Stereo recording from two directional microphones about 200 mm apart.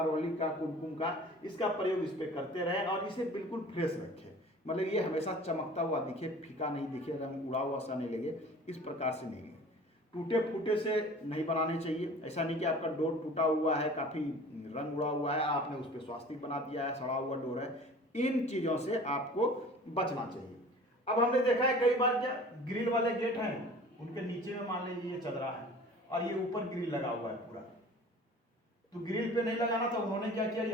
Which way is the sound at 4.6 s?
30° left (ahead or behind).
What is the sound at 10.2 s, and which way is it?
A man's voice, 25° left (ahead or behind).